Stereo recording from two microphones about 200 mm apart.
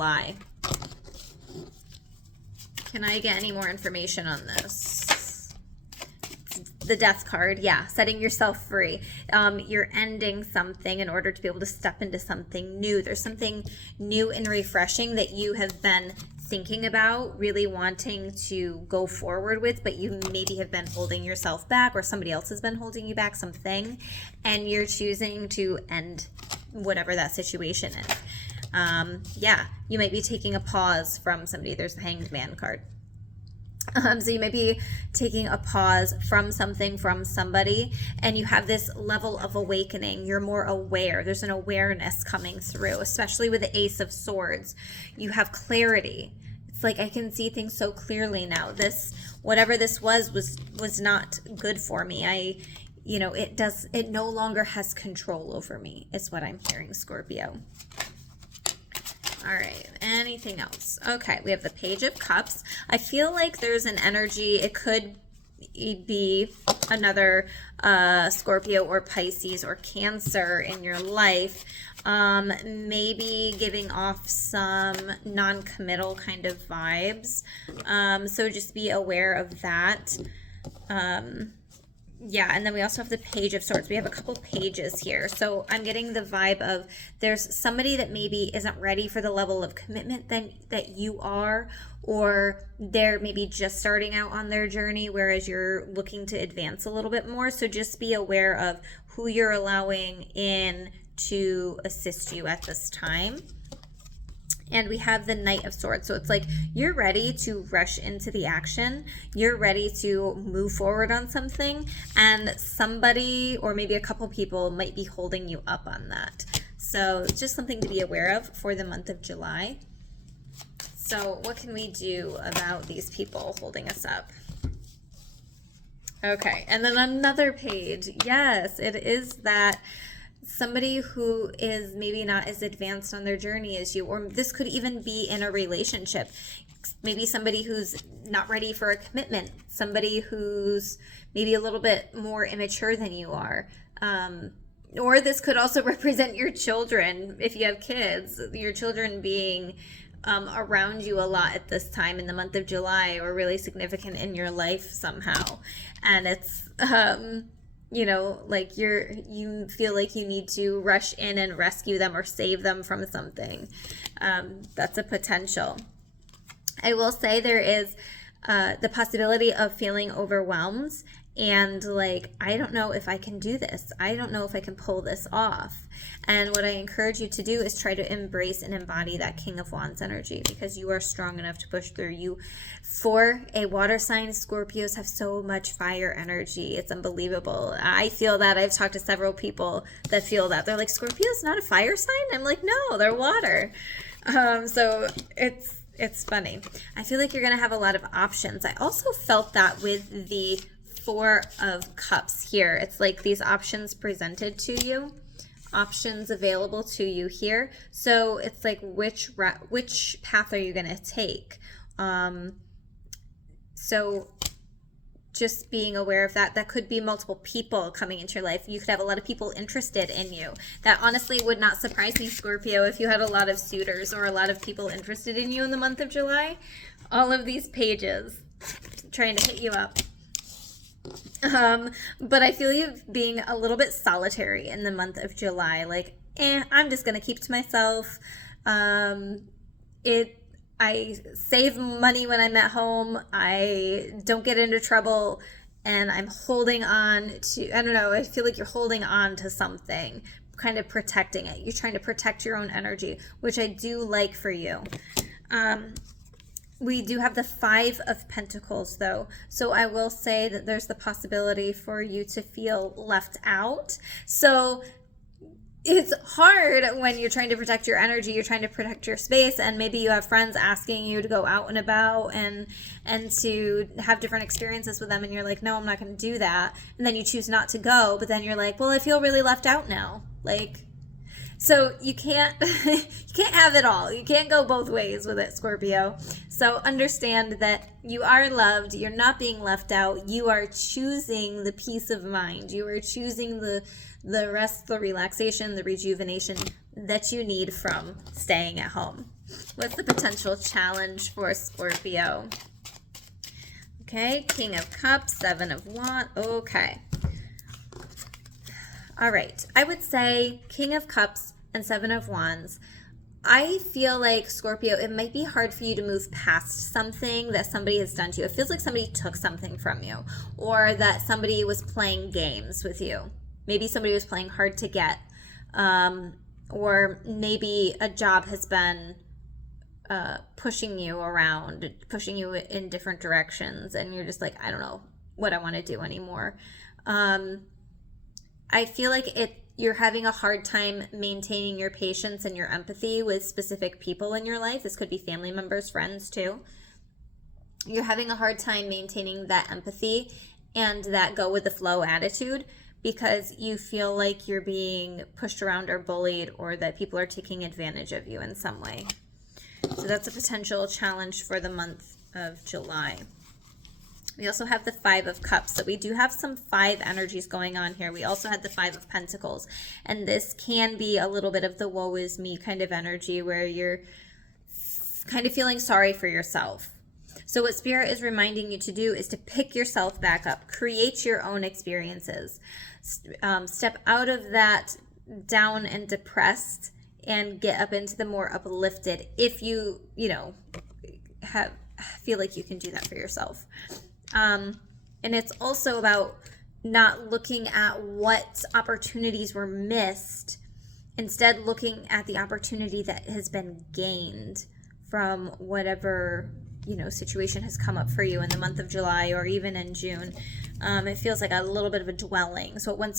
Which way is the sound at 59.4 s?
10° right (ahead or behind).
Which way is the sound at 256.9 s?
15° right (ahead or behind).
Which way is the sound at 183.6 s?
10° right (ahead or behind).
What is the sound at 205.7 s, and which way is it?
A woman's voice, 15° right (ahead or behind).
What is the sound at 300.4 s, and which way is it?
A woman's voice, 10° right (ahead or behind).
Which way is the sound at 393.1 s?
10° right (ahead or behind).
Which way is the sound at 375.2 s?
10° right (ahead or behind).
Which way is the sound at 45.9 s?
10° right (ahead or behind).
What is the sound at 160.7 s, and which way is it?
Speech, 15° right (ahead or behind).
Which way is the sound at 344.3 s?
10° right (ahead or behind).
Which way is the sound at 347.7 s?
10° right (ahead or behind).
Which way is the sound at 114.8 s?
15° right (ahead or behind).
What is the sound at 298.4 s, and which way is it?
A woman's voice, 10° right (ahead or behind).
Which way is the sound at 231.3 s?
10° right (ahead or behind).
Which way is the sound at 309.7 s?
10° right (ahead or behind).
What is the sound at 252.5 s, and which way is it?
A woman's voice, 15° right (ahead or behind).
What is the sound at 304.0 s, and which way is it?
A woman's voice, 10° right (ahead or behind).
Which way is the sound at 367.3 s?
10° right (ahead or behind).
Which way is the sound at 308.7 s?
15° right (ahead or behind).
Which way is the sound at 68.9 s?
10° right (ahead or behind).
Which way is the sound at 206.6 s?
15° right (ahead or behind).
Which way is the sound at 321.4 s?
15° right (ahead or behind).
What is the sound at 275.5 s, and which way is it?
A woman's voice, 15° right (ahead or behind).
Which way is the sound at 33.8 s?
15° right (ahead or behind).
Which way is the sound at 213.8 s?
15° right (ahead or behind).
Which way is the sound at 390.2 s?
10° right (ahead or behind).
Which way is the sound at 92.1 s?
15° right (ahead or behind).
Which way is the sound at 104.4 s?
10° right (ahead or behind).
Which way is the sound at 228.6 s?
Centre (ahead or behind).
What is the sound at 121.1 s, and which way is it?
A woman's voice, 10° right (ahead or behind).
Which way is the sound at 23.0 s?
10° right (ahead or behind).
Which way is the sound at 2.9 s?
15° right (ahead or behind).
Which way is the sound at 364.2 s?
10° right (ahead or behind).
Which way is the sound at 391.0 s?
10° right (ahead or behind).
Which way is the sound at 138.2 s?
15° right (ahead or behind).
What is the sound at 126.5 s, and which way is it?
A woman's voice, 10° right (ahead or behind).